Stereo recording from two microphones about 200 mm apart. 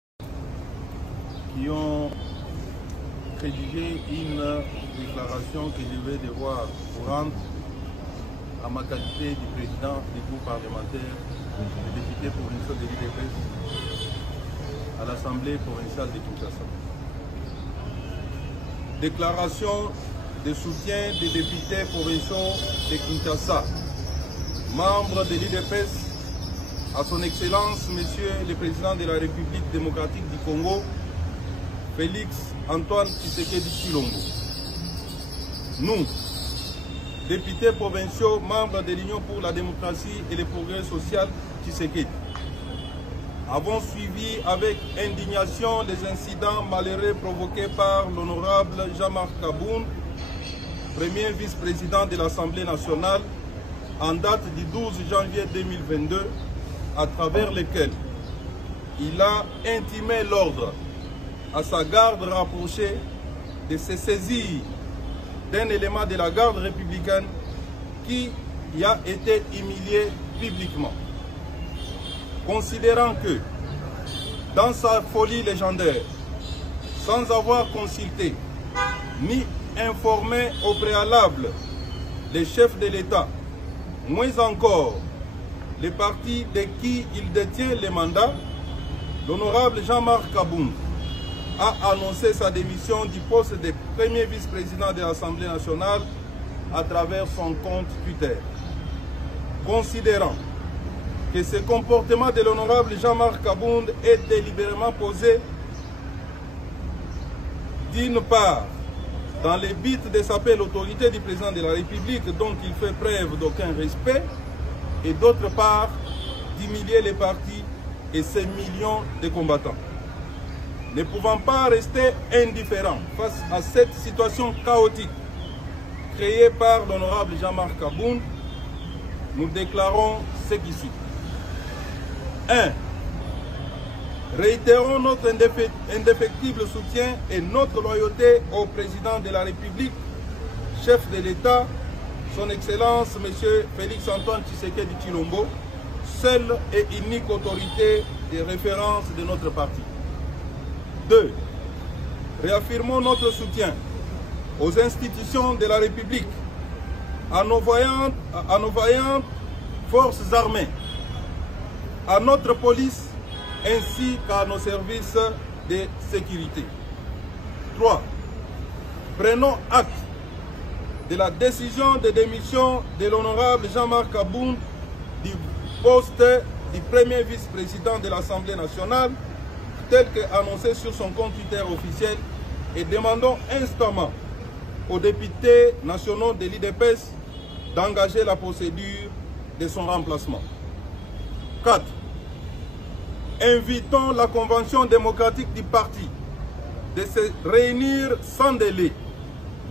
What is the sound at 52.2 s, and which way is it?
Speech, 30° left (ahead or behind).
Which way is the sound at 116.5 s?
Centre (ahead or behind).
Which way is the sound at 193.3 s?
30° left (ahead or behind).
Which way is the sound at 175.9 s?
Centre (ahead or behind).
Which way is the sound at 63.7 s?
Centre (ahead or behind).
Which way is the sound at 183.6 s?
Centre (ahead or behind).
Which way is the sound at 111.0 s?
Centre (ahead or behind).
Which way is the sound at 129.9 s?
30° left (ahead or behind).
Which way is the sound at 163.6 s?
Centre (ahead or behind).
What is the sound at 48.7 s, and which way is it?
Speech, 30° left (ahead or behind).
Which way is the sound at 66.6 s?
Centre (ahead or behind).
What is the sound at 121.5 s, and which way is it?
Speech, centre (ahead or behind).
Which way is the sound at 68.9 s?
Centre (ahead or behind).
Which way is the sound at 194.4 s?
Centre (ahead or behind).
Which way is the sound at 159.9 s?
Centre (ahead or behind).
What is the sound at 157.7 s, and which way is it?
A man's voice, 30° left (ahead or behind).